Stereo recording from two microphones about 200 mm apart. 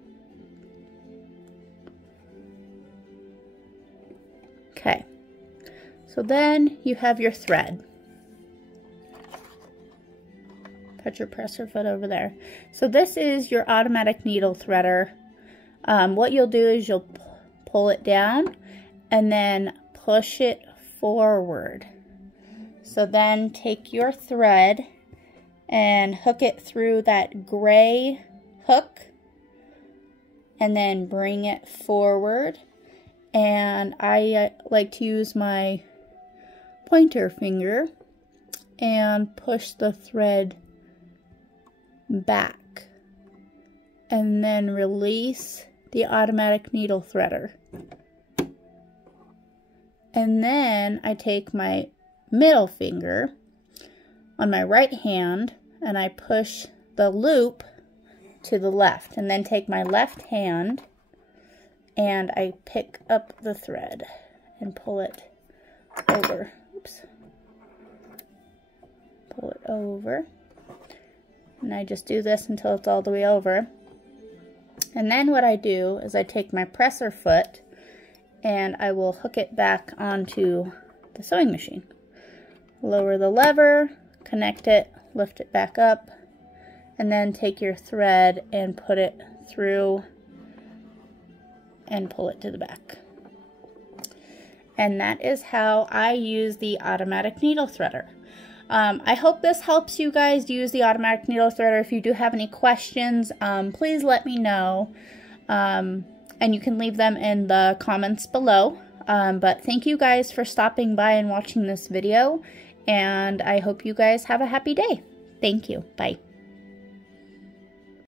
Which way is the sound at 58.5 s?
15° left (ahead or behind).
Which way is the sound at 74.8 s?
10° left (ahead or behind).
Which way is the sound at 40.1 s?
35° left (ahead or behind).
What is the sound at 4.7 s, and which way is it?
Speech, 5° left (ahead or behind).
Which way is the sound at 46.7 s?
20° left (ahead or behind).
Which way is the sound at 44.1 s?
20° left (ahead or behind).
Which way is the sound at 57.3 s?
75° left (ahead or behind).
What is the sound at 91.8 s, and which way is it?
Speech, 5° left (ahead or behind).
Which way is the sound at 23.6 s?
55° left (ahead or behind).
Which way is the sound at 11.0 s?
Centre (ahead or behind).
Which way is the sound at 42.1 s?
20° left (ahead or behind).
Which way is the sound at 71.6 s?
10° left (ahead or behind).